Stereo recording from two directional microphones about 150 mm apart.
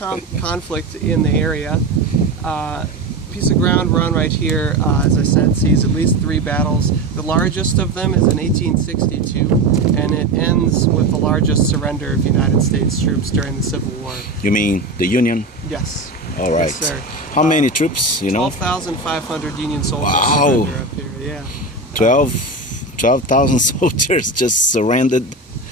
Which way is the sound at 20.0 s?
60° left (ahead or behind).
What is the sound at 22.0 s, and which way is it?
Speech, 60° left (ahead or behind).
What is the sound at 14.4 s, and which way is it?
Speech, 65° left (ahead or behind).